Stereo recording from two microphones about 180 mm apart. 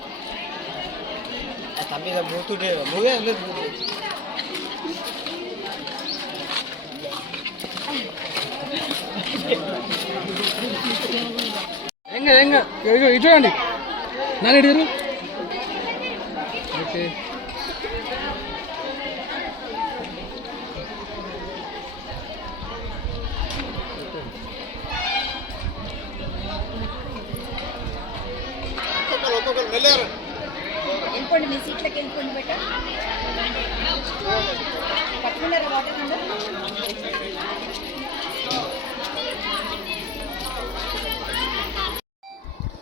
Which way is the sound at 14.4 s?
55° left (ahead or behind).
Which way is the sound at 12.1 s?
45° left (ahead or behind).